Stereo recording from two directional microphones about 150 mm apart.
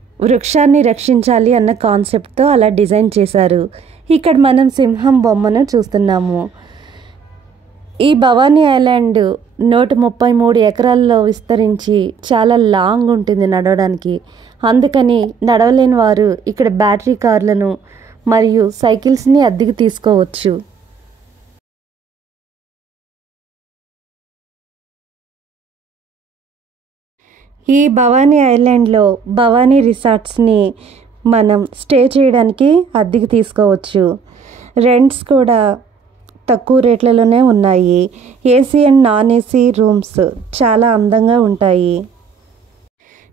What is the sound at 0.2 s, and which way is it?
A woman's voice, 45° right (ahead or behind).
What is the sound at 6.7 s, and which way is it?
Music, 30° right (ahead or behind).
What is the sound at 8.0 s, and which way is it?
A woman's voice, 35° right (ahead or behind).